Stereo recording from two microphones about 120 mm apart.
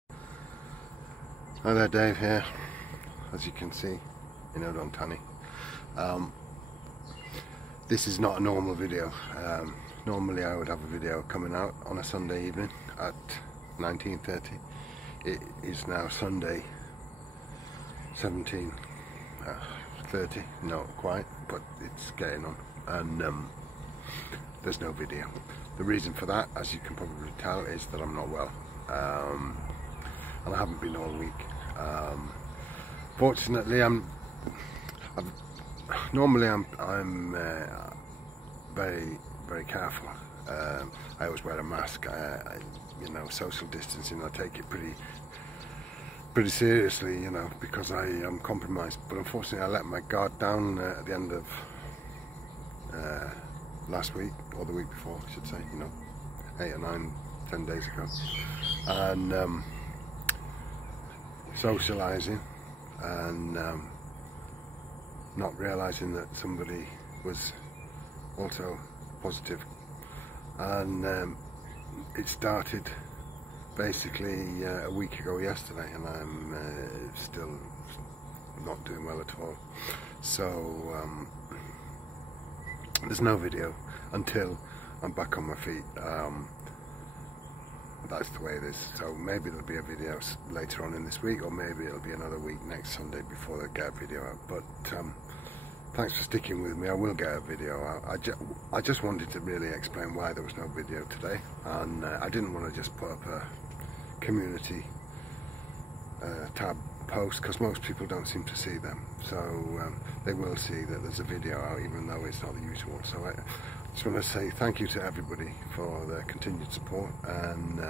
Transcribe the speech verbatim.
Hi there, Dave here, as you can see in Old Tunny. Um, this is not a normal video. Um, normally I would have a video coming out on a Sunday evening at nineteen thirty. It is now Sunday seventeen thirty, not quite, but it's getting on, and um, there's no video. The reason for that, as you can probably tell, is that I'm not well, um, and I haven't been all week. Um, fortunately, I'm. I've, normally, I'm. I'm uh, very, very careful. Um, I always wear a mask. I, I, you know, social distancing. I take it pretty, pretty seriously. You know, because I am compromised. But unfortunately, I let my guard down uh, at the end of uh, last week, or the week before, I should say. You know, eight or nine, ten days ago, and. Um, socialising and um, not realising that somebody was also positive, and um, it started basically uh, a week ago yesterday, and I'm uh, still not doing well at all. So um, there's no video until I'm back on my feet. Um, That's the way it is. So maybe there'll be a video later on in this week, or maybe it'll be another week next Sunday before they get a video out. But um, thanks for sticking with me. I will get a video out. I, ju I just wanted to really explain why there was no video today, and uh, I didn't want to just put up a community uh, tab post, because most people don't seem to see them. So um, they will see that there's a video out, even though it's not the usual. So I just want to say thank you to everybody for their continued support, and uh,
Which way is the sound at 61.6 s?
15° left (ahead or behind).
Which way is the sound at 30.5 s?
15° left (ahead or behind).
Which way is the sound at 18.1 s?
15° left (ahead or behind).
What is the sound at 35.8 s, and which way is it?
Speech, 15° left (ahead or behind).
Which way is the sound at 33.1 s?
15° left (ahead or behind).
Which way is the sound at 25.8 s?
15° left (ahead or behind).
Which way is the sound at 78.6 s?
15° left (ahead or behind).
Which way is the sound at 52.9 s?
15° left (ahead or behind).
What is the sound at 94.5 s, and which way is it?
Cricket, 15° left (ahead or behind).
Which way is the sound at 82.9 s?
15° left (ahead or behind).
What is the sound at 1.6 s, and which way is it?
Speech, 10° left (ahead or behind).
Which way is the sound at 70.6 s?
15° left (ahead or behind).